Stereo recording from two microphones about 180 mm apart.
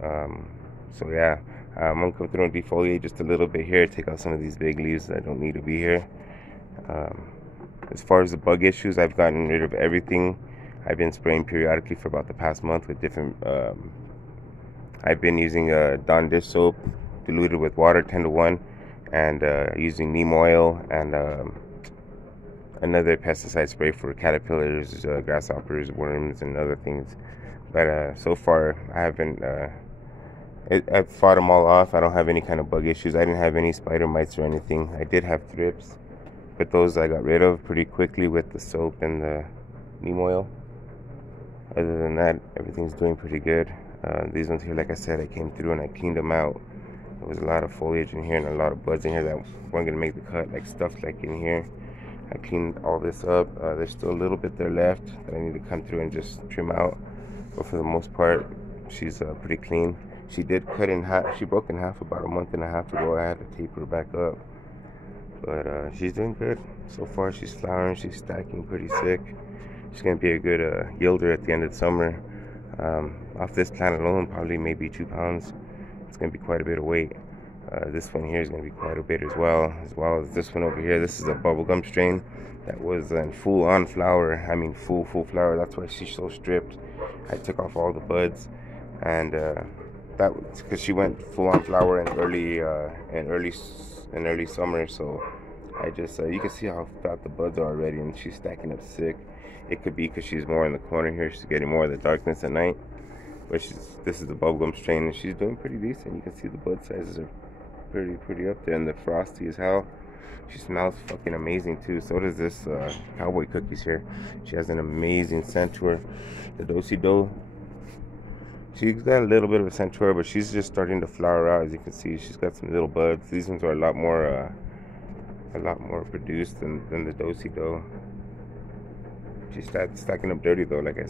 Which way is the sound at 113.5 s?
30° left (ahead or behind).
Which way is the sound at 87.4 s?
10° left (ahead or behind).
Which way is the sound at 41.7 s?
10° left (ahead or behind).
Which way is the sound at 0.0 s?
Centre (ahead or behind).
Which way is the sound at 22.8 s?
15° left (ahead or behind).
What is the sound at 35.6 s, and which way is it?
Speech, 30° right (ahead or behind).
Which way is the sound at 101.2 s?
10° left (ahead or behind).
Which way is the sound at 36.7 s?
15° left (ahead or behind).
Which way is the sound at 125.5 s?
5° left (ahead or behind).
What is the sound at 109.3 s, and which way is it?
Speech, centre (ahead or behind).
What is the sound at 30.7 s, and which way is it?
Speech, 20° left (ahead or behind).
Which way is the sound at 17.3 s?
15° left (ahead or behind).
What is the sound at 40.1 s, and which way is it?
Speech, 20° right (ahead or behind).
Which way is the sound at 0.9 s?
10° left (ahead or behind).